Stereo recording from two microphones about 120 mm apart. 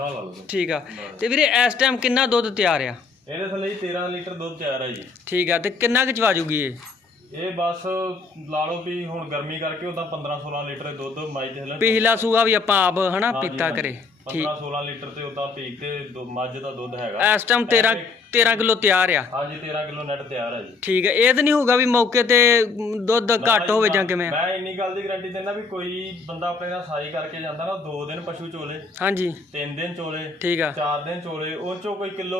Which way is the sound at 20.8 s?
15° right (ahead or behind).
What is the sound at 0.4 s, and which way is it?
A man's voice, 10° right (ahead or behind).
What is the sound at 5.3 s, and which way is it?
A man's voice, 15° right (ahead or behind).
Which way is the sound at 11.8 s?
20° right (ahead or behind).